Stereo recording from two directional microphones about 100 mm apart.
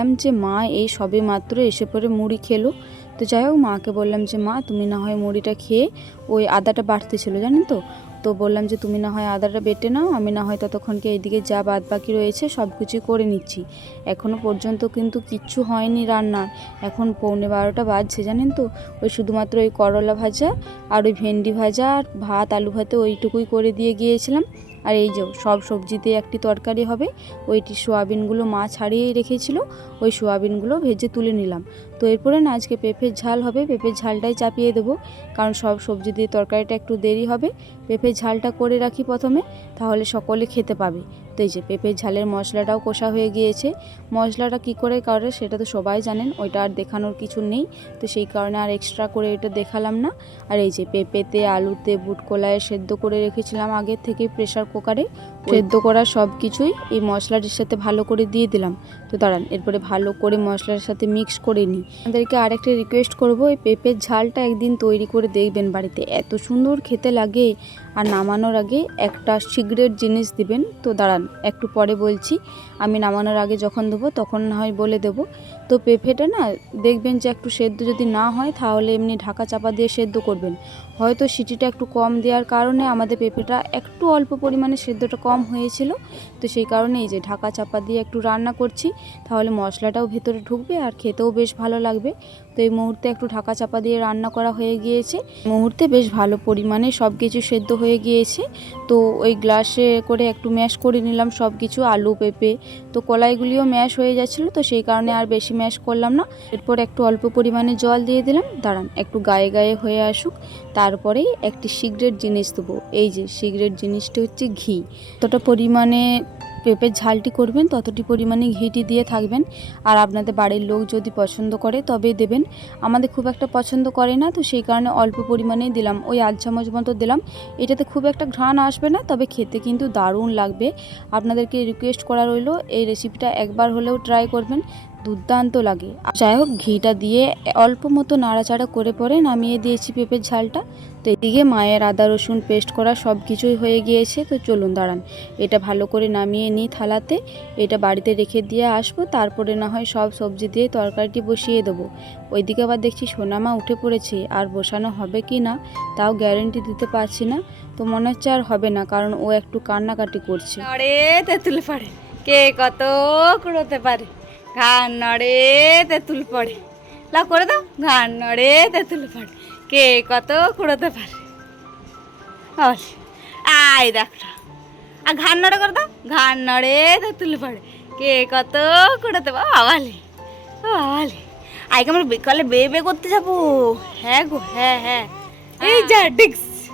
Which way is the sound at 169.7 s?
5° left (ahead or behind).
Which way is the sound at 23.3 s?
40° right (ahead or behind).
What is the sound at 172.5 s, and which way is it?
A woman's voice, 10° left (ahead or behind).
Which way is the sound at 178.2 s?
20° left (ahead or behind).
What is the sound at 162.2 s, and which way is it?
Speech, 15° left (ahead or behind).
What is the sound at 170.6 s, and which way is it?
A woman's voice, 15° left (ahead or behind).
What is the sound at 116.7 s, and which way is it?
A woman's voice, 45° right (ahead or behind).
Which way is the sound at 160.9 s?
20° left (ahead or behind).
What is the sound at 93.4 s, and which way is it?
Speech, 35° right (ahead or behind).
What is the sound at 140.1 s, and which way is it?
A woman's voice, 45° right (ahead or behind).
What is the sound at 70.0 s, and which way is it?
Speech, 35° right (ahead or behind).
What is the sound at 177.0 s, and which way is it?
A woman's voice, centre (ahead or behind).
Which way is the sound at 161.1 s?
40° left (ahead or behind).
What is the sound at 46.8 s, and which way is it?
A woman's voice, 35° right (ahead or behind).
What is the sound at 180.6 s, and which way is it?
A woman's voice, 20° left (ahead or behind).